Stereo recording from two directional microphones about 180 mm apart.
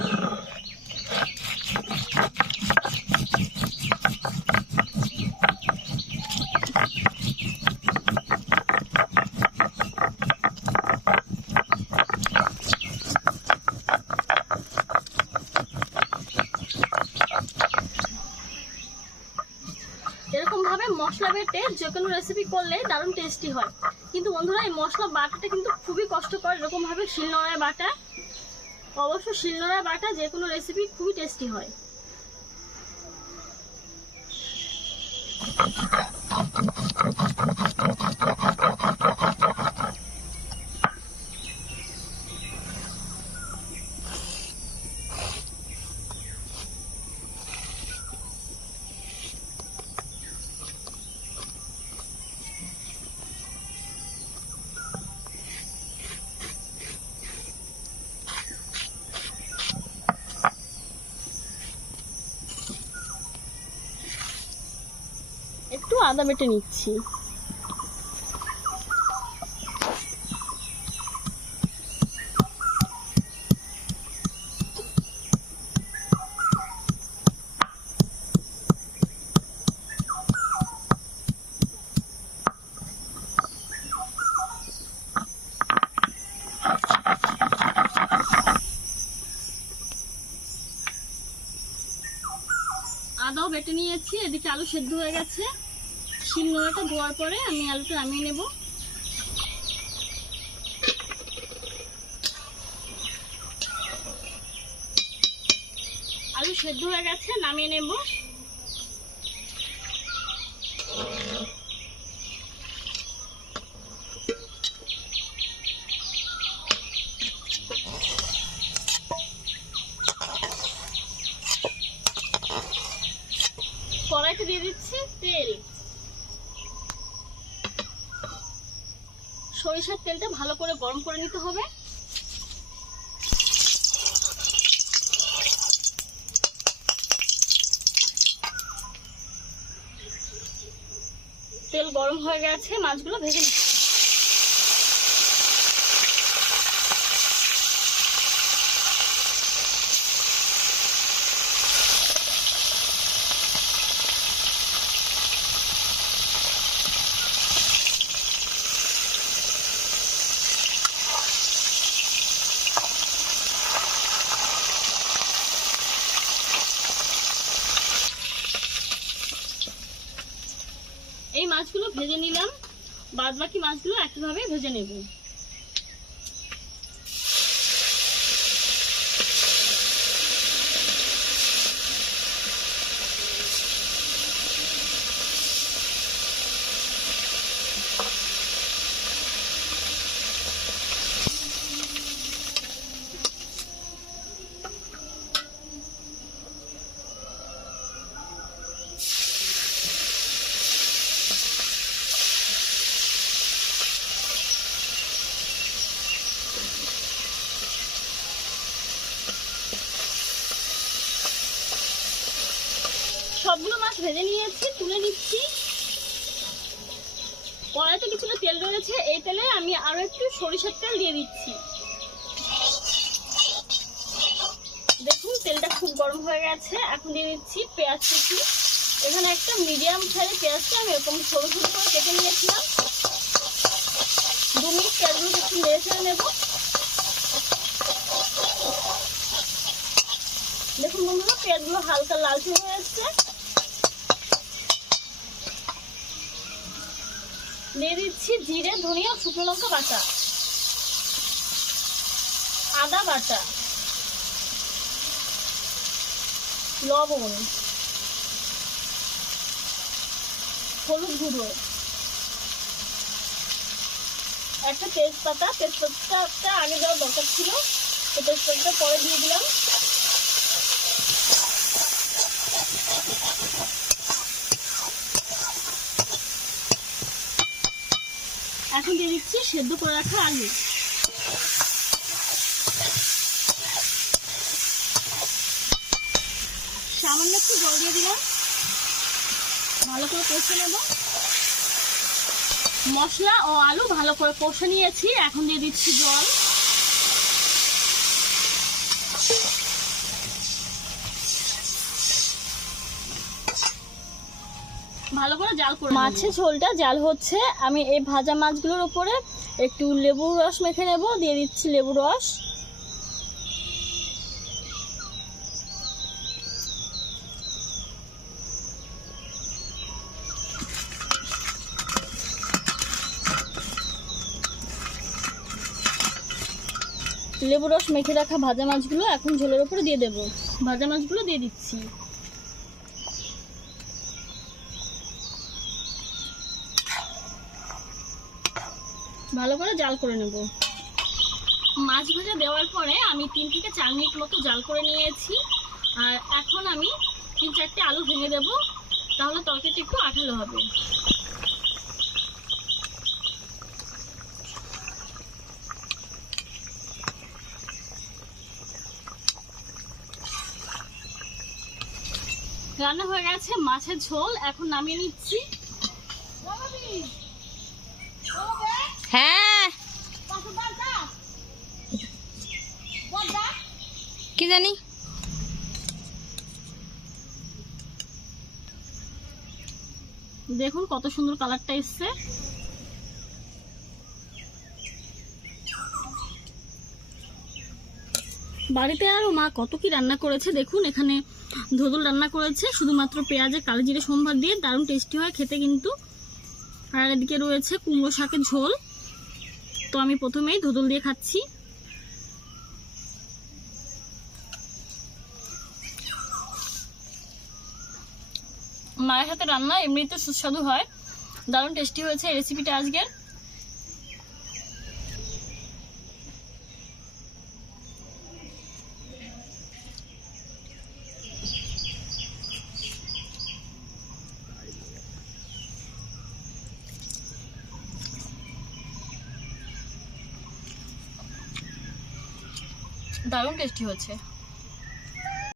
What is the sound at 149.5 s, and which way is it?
Steam, centre (ahead or behind).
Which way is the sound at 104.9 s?
Centre (ahead or behind).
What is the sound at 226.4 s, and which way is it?
Speech, 45° right (ahead or behind).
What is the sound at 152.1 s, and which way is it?
Steam, 5° left (ahead or behind).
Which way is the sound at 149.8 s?
10° right (ahead or behind).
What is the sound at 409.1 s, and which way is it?
A woman's voice, 15° left (ahead or behind).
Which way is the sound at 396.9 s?
15° left (ahead or behind).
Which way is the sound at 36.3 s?
10° right (ahead or behind).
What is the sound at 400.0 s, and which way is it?
A woman's voice, 10° left (ahead or behind).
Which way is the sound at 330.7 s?
15° right (ahead or behind).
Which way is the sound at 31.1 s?
Centre (ahead or behind).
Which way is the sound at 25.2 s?
10° right (ahead or behind).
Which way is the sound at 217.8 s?
15° right (ahead or behind).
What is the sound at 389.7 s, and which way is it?
A woman's voice, 15° left (ahead or behind).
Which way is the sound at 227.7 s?
25° right (ahead or behind).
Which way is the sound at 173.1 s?
10° right (ahead or behind).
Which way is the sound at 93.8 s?
20° right (ahead or behind).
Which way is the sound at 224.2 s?
15° right (ahead or behind).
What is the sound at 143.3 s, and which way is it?
Speech, 5° left (ahead or behind).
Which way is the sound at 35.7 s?
Centre (ahead or behind).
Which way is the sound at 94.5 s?
Centre (ahead or behind).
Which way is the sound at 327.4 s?
5° left (ahead or behind).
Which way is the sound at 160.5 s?
15° right (ahead or behind).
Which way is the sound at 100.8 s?
20° right (ahead or behind).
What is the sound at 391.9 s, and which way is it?
Speech, 25° left (ahead or behind).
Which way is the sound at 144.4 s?
10° right (ahead or behind).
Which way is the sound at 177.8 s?
Centre (ahead or behind).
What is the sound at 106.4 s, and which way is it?
Speech, 15° right (ahead or behind).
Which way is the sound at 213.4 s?
10° right (ahead or behind).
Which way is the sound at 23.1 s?
10° right (ahead or behind).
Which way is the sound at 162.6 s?
15° right (ahead or behind).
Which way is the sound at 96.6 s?
20° right (ahead or behind).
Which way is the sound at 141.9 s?
15° right (ahead or behind).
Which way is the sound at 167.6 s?
5° right (ahead or behind).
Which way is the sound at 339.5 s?
15° right (ahead or behind).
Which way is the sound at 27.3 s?
5° left (ahead or behind).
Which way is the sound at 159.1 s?
10° right (ahead or behind).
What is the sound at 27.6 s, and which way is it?
Speech, 5° right (ahead or behind).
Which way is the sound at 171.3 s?
10° right (ahead or behind).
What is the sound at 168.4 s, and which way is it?
Coin, centre (ahead or behind).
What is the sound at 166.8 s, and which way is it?
Frying, 15° right (ahead or behind).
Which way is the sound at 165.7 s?
10° right (ahead or behind).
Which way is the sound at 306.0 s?
Centre (ahead or behind).